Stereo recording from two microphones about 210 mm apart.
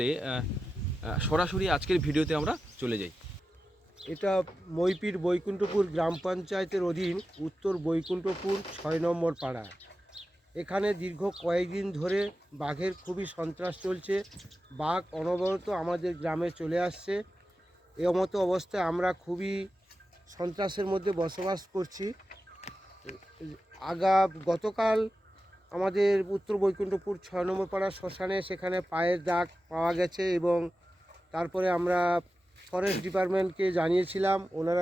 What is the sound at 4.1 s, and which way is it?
Speech, 5° left (ahead or behind).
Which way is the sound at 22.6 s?
30° left (ahead or behind).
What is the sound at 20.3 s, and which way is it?
Speech, 20° right (ahead or behind).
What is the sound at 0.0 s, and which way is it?
Speech, 5° right (ahead or behind).